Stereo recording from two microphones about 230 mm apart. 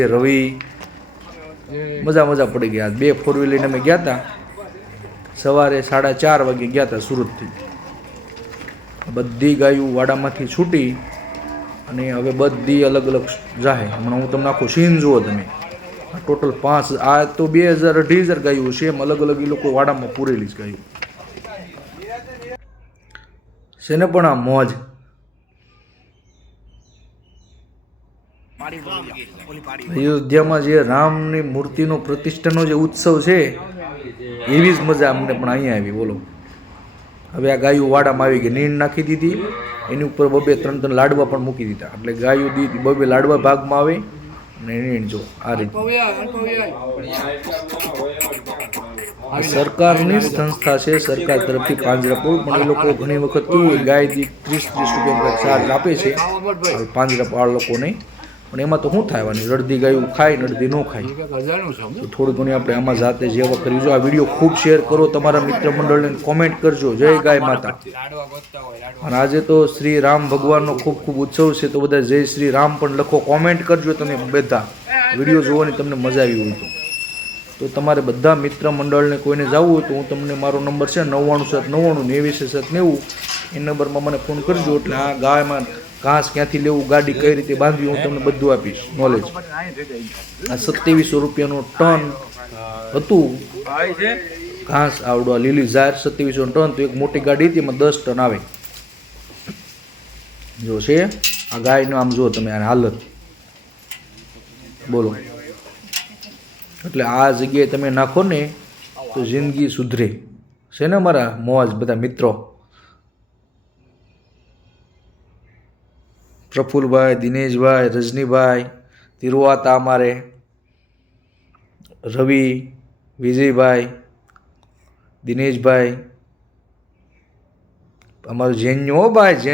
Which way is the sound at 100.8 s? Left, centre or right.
Centre.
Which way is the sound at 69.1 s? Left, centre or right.
Centre.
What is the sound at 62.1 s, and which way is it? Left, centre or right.
Speech, centre.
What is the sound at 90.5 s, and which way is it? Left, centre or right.
Speech, centre.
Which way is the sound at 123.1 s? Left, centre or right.
Centre.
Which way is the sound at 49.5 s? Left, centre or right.
Centre.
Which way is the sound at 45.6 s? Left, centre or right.
Right.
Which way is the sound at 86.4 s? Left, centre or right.
Centre.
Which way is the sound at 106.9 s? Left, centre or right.
Centre.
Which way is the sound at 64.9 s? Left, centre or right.
Centre.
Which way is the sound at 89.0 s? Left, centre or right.
Centre.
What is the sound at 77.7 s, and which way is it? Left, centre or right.
A man's voice, centre.